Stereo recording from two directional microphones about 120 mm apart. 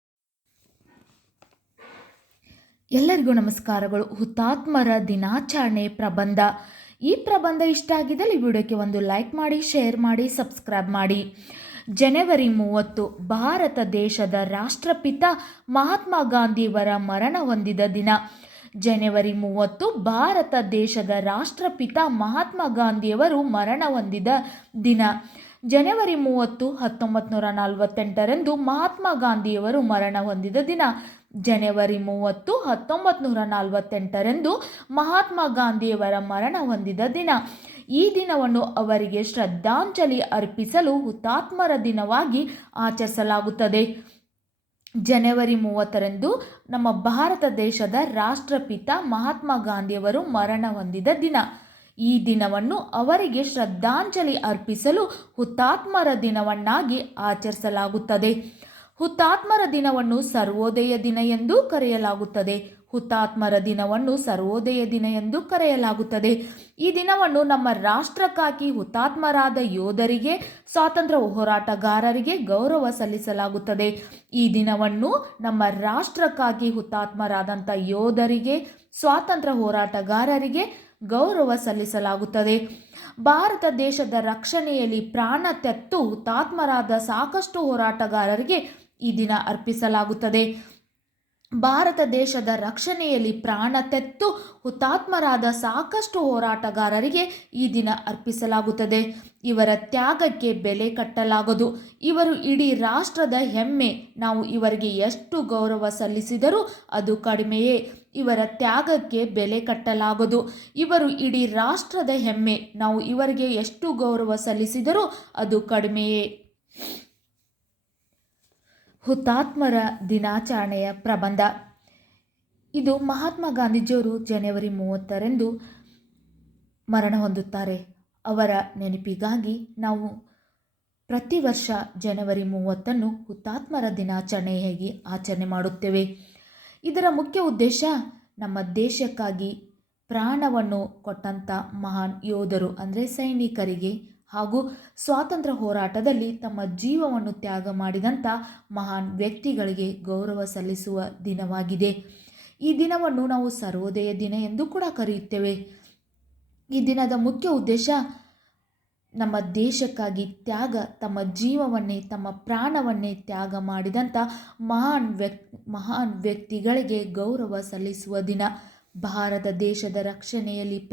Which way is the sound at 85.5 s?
20° right (ahead or behind).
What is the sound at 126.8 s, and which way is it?
A woman's voice, 25° right (ahead or behind).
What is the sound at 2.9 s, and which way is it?
A woman's voice, 20° right (ahead or behind).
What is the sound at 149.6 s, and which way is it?
A woman's voice, 25° right (ahead or behind).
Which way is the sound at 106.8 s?
25° right (ahead or behind).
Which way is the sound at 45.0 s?
20° right (ahead or behind).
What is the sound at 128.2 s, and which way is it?
A woman's voice, 20° right (ahead or behind).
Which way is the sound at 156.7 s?
25° right (ahead or behind).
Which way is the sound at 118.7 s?
15° right (ahead or behind).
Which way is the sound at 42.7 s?
20° right (ahead or behind).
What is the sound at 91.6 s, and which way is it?
A woman's voice, 25° right (ahead or behind).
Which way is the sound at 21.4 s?
10° right (ahead or behind).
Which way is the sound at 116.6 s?
20° right (ahead or behind).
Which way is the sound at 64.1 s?
15° right (ahead or behind).